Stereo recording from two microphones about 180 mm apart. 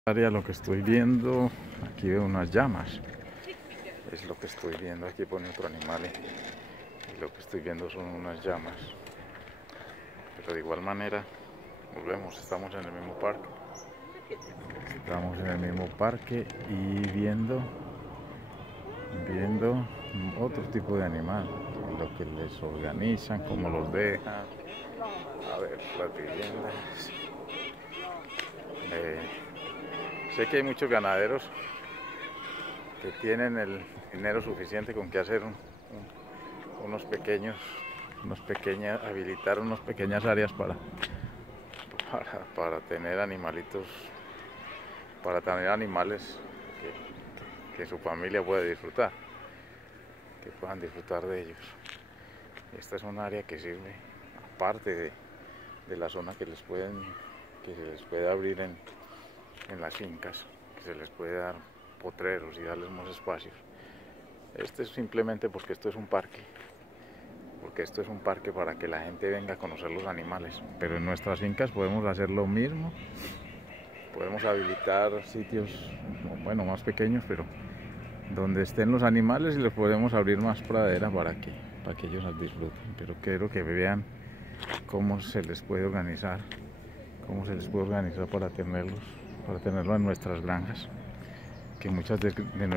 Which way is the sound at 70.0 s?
10° right (ahead or behind).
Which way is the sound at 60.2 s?
10° right (ahead or behind).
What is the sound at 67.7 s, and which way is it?
Speech, 10° right (ahead or behind).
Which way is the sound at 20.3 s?
20° right (ahead or behind).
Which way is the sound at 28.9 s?
15° right (ahead or behind).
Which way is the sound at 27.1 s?
55° right (ahead or behind).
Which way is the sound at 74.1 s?
15° right (ahead or behind).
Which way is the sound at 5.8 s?
45° right (ahead or behind).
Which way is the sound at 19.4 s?
10° right (ahead or behind).